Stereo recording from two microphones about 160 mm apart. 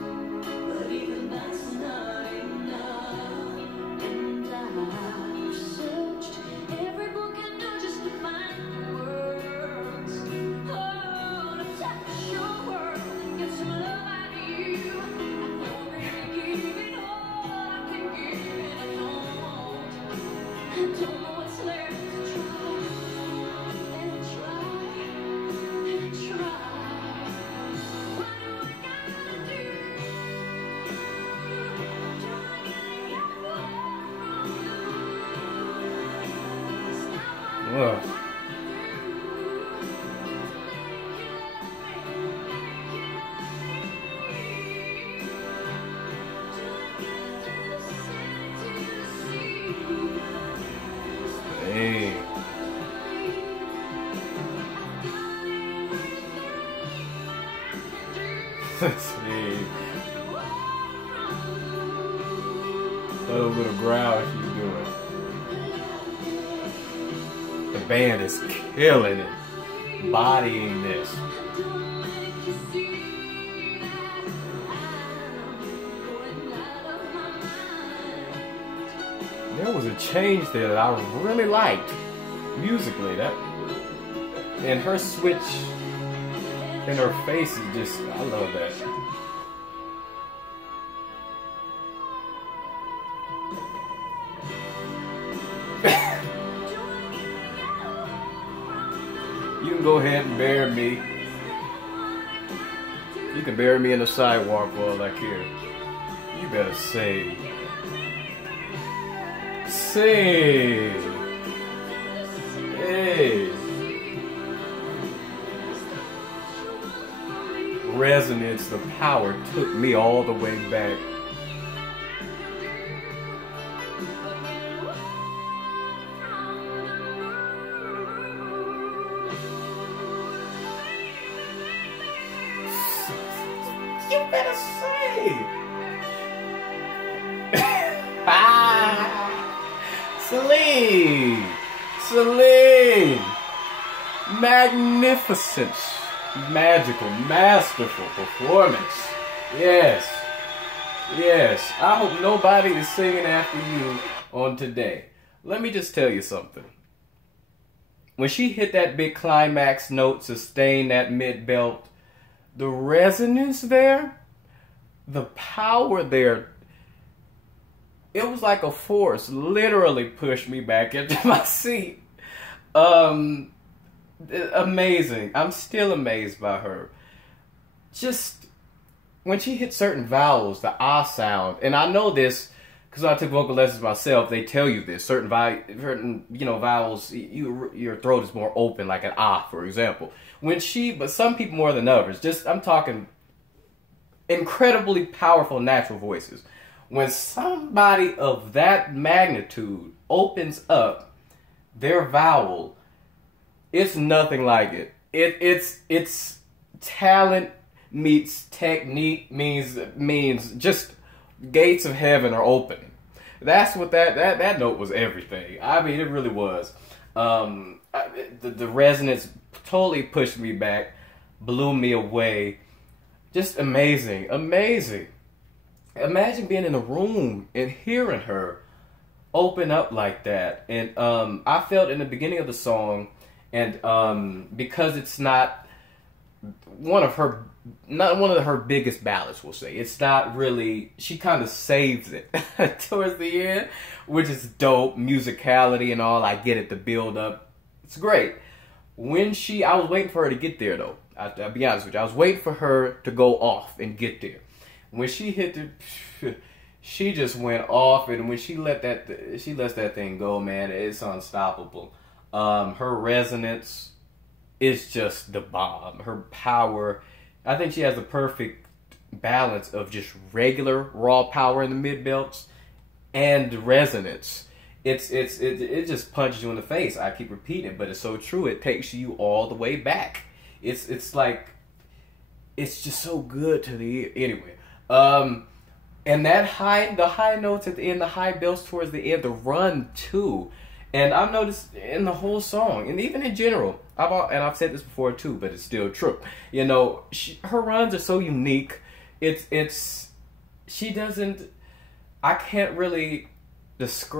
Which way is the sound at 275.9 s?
10° left (ahead or behind).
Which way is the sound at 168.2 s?
10° left (ahead or behind).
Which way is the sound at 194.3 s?
10° left (ahead or behind).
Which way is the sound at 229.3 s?
5° left (ahead or behind).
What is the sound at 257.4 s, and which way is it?
Speech, 10° left (ahead or behind).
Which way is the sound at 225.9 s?
5° left (ahead or behind).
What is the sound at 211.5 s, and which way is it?
Speech, 15° left (ahead or behind).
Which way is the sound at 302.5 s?
5° left (ahead or behind).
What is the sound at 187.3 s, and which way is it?
Speech, 10° left (ahead or behind).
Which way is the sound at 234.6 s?
10° left (ahead or behind).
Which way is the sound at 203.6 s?
10° left (ahead or behind).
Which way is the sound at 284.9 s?
Centre (ahead or behind).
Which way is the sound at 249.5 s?
10° left (ahead or behind).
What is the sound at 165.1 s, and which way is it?
Speech, 10° left (ahead or behind).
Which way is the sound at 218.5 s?
5° left (ahead or behind).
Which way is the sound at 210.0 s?
10° left (ahead or behind).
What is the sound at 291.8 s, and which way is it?
Speech, 5° left (ahead or behind).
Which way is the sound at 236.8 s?
5° left (ahead or behind).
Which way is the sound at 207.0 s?
10° left (ahead or behind).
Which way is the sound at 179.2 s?
10° left (ahead or behind).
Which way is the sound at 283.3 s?
10° left (ahead or behind).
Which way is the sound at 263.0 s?
5° left (ahead or behind).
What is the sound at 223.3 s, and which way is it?
Speech, 10° left (ahead or behind).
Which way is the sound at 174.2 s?
5° left (ahead or behind).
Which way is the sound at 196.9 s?
Centre (ahead or behind).